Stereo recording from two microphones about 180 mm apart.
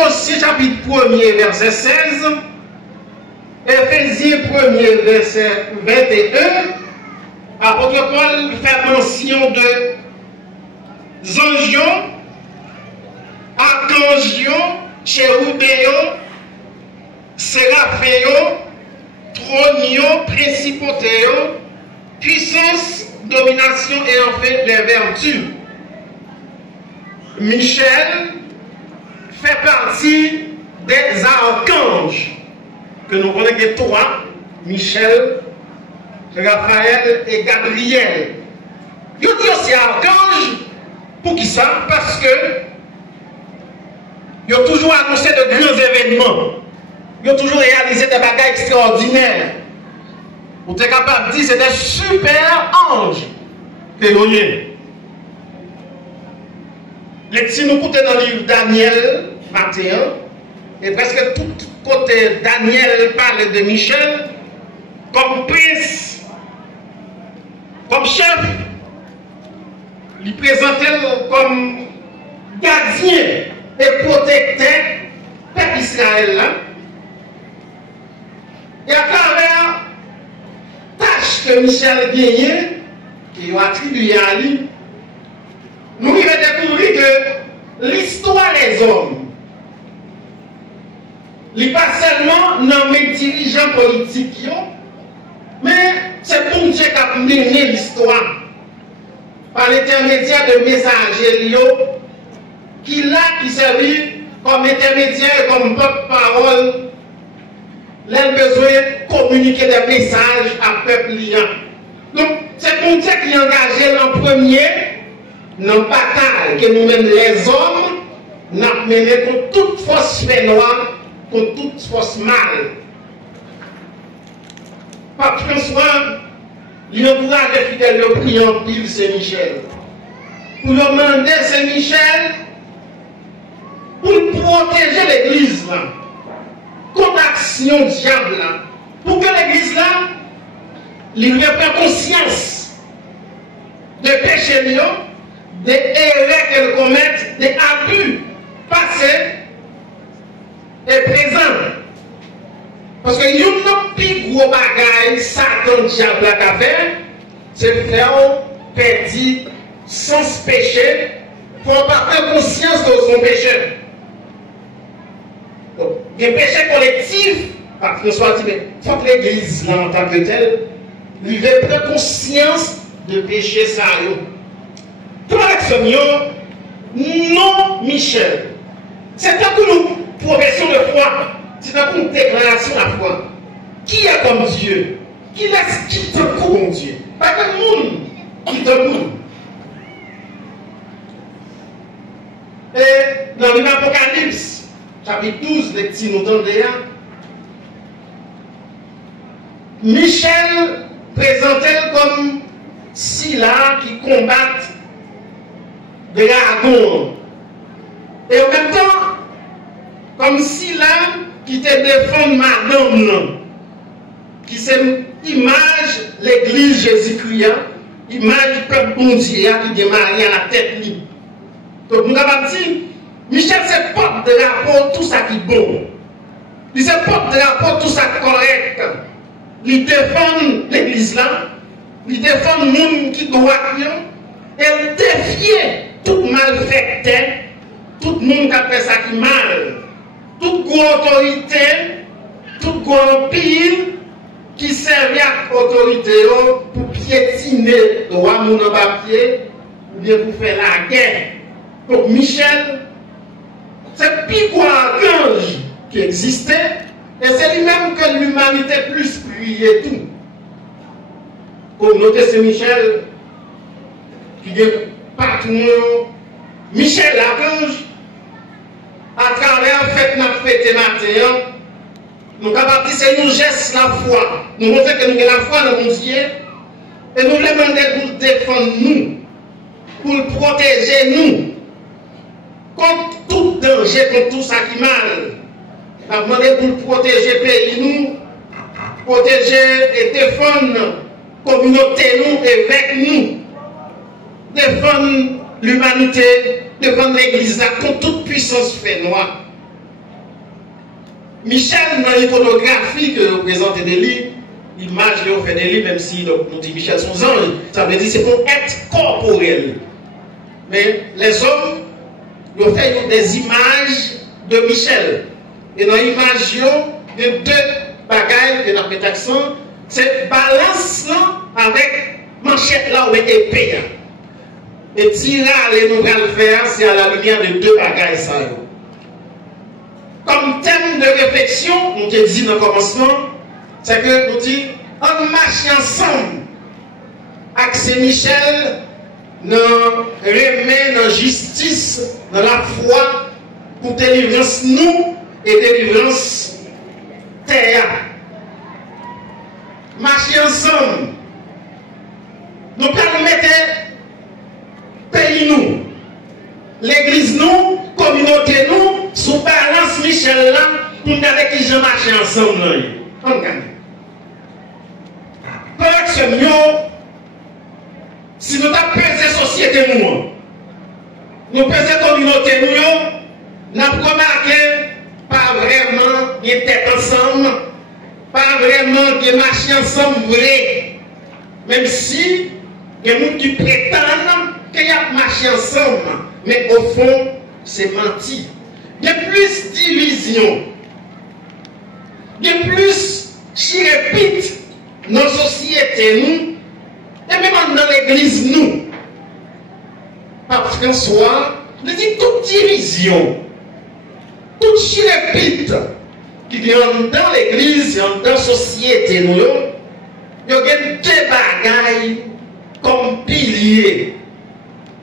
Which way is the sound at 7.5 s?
50° left (ahead or behind).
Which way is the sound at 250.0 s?
60° right (ahead or behind).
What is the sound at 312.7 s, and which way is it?
Speech, 55° right (ahead or behind).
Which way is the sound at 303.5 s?
55° right (ahead or behind).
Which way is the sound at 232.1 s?
60° right (ahead or behind).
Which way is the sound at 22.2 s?
65° left (ahead or behind).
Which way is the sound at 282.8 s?
55° right (ahead or behind).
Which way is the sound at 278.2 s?
55° right (ahead or behind).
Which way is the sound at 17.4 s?
45° left (ahead or behind).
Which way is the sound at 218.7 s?
55° right (ahead or behind).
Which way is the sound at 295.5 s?
55° right (ahead or behind).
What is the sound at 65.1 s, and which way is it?
A man's voice, 60° left (ahead or behind).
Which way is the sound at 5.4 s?
60° left (ahead or behind).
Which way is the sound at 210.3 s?
60° right (ahead or behind).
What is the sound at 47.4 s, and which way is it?
A man's voice, 40° left (ahead or behind).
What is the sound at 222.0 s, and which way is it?
A man's voice, 60° right (ahead or behind).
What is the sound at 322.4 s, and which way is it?
A woman's voice, 55° right (ahead or behind).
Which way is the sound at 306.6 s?
55° right (ahead or behind).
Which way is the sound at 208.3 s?
55° right (ahead or behind).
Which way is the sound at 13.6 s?
50° left (ahead or behind).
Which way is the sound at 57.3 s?
55° left (ahead or behind).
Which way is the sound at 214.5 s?
55° right (ahead or behind).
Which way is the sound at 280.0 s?
55° right (ahead or behind).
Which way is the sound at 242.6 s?
60° right (ahead or behind).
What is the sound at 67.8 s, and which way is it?
A man's voice, 35° left (ahead or behind).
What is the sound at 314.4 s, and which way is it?
A woman's voice, 55° right (ahead or behind).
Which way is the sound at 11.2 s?
45° left (ahead or behind).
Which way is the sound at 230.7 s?
60° right (ahead or behind).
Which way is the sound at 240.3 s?
60° right (ahead or behind).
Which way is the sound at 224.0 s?
60° right (ahead or behind).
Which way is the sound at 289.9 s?
55° right (ahead or behind).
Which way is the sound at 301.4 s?
55° right (ahead or behind).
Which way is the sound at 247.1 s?
60° right (ahead or behind).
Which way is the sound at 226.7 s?
60° right (ahead or behind).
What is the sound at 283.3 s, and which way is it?
Speech, 55° right (ahead or behind).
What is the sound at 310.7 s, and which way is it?
Speech, 55° right (ahead or behind).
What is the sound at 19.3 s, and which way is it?
Speech, 55° left (ahead or behind).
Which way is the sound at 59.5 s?
60° left (ahead or behind).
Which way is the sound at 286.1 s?
55° right (ahead or behind).